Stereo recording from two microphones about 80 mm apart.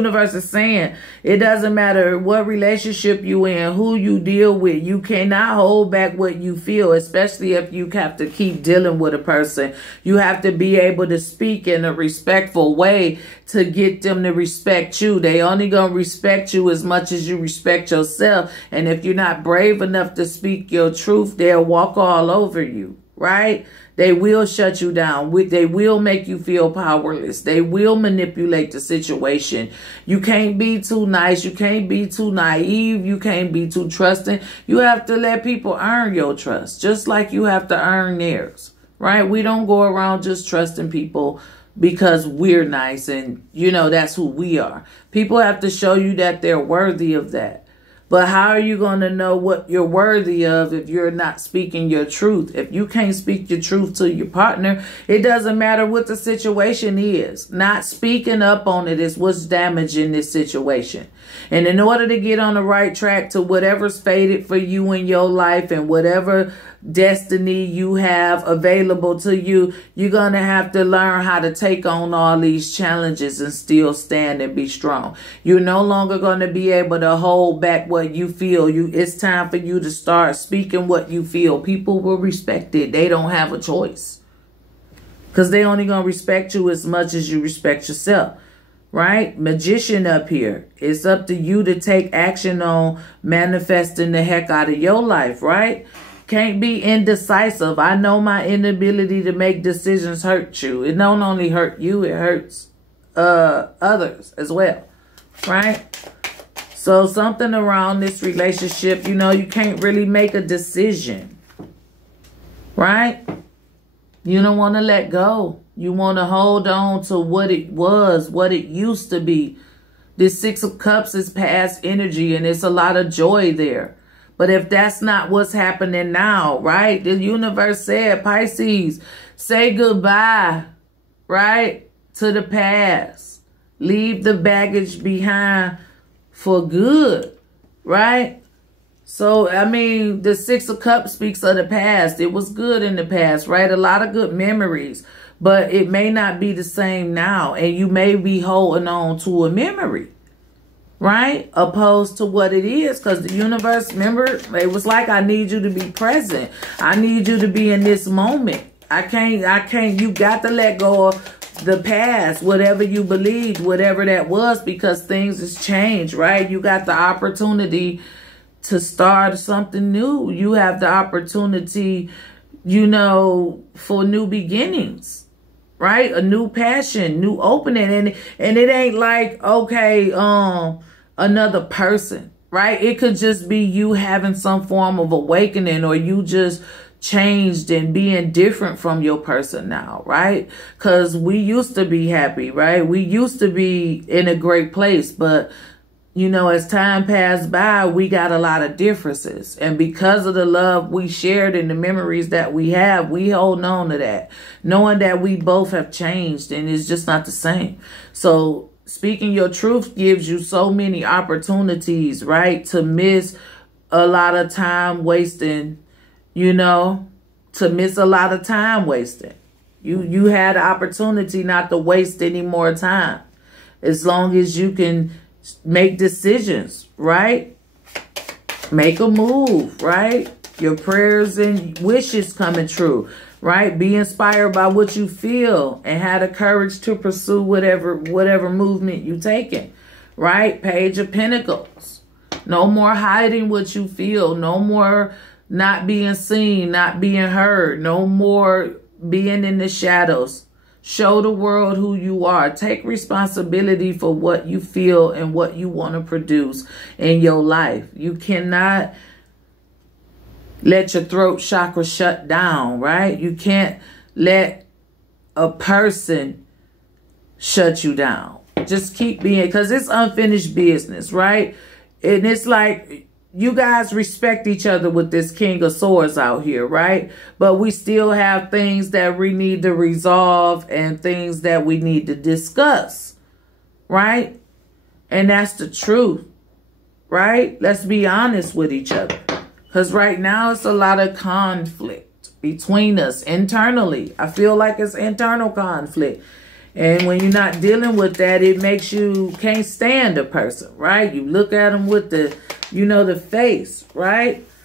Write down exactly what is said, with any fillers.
universe is saying it doesn't matter what relationship you in, who you deal with. You cannot hold back what you feel, especially if you have to keep dealing with a person. You have to be able to speak in a respectful way to get them to respect you. They only gonna respect you as much as you respect yourself. And if you're not brave enough to speak your truth, they'll walk all over you, right? They will shut you down. They will make you feel powerless. They will manipulate the situation. You can't be too nice. You can't be too naive. You can't be too trusting. You have to let people earn your trust, just like you have to earn theirs, right? We don't go around just trusting people because we're nice and, you know, that's who we are. People have to show you that they're worthy of that. But how are you going to know what you're worthy of if you're not speaking your truth? If you can't speak your truth to your partner, it doesn't matter what the situation is. Not speaking up on it is what's damaging this situation. And in order to get on the right track to whatever's fated for you in your life and whatever destiny you have available to you, you're going to have to learn how to take on all these challenges and still stand and be strong. You're no longer going to be able to hold back what you feel. You, it's time for you to start speaking what you feel. People will respect it. They don't have a choice because they only going to respect you as much as you respect yourself. Right? Magician up here. It's up to you to take action on manifesting the heck out of your life, right? Can't be indecisive. I know my inability to make decisions hurt you. It don't only hurt you, it hurts uh, others as well, right? So something around this relationship, you know, you can't really make a decision, right? You don't want to let go. You want to hold on to what it was, what it used to be. This Six of Cups is past energy and it's a lot of joy there. But if that's not what's happening now, right? The universe said, Pisces, say goodbye, right, to the past. Leave the baggage behind for good, right? So, I mean, the Six of Cups speaks of the past. It was good in the past, right? A lot of good memories. But it may not be the same now. And you may be holding on to a memory, right? Opposed to what it is. Because the universe, remember, it was like, I need you to be present. I need you to be in this moment. I can't, I can't, you got to let go of the past, whatever you believed, whatever that was, because things has changed, right? You got the opportunity to start something new. You have the opportunity, you know, for new beginnings, right? A new passion, new opening. And, and it ain't like, okay, um, another person, right? It could just be you having some form of awakening, or you just changed and being different from your person now, right? Because we used to be happy, right? We used to be in a great place, but you know, as time passed by, we got a lot of differences. And because of the love we shared and the memories that we have, we hold on to that, knowing that we both have changed and it's just not the same. So speaking your truth gives you so many opportunities, right? To miss a lot of time wasting, you know, to miss a lot of time wasting. You, you had the opportunity not to waste any more time, as long as you can make decisions, right? Make a move, right? Your prayers and wishes coming true, right? Be inspired by what you feel and have the courage to pursue whatever whatever movement you taking, right? Page of Pentacles. No more hiding what you feel. No more not being seen, not being heard. No more being in the shadows. Show the world who you are. Take responsibility for what you feel and what you want to produce in your life. You cannot let your throat chakra shut down, right? You can't let a person shut you down. Just keep being, because it's unfinished business, right? And it's like you guys respect each other with this King of Swords out here, right? But we still have things that we need to resolve and things that we need to discuss, right? And that's the truth, right? Let's be honest with each other. Because right now it's a lot of conflict between us internally. I feel like it's internal conflict. And when you're not dealing with that, it makes you can't stand a person, right? You look at them with the, you know, the face, right?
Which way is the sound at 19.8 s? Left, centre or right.
Right.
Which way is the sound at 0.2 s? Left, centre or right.
Centre.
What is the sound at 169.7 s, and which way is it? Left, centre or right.
Speech, centre.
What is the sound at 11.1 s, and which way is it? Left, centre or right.
Speech, left.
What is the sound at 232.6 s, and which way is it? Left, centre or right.
Speech, left.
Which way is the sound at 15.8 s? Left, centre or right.
Centre.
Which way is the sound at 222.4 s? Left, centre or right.
Centre.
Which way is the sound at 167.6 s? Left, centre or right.
Left.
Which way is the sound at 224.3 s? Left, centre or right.
Centre.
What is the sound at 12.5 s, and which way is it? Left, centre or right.
Speech, right.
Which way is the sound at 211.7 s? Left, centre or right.
Centre.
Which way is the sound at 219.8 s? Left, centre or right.
Left.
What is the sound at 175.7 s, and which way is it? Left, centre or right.
Speech, left.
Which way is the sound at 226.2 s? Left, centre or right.
Left.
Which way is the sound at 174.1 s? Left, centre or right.
Centre.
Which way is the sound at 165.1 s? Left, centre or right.
Left.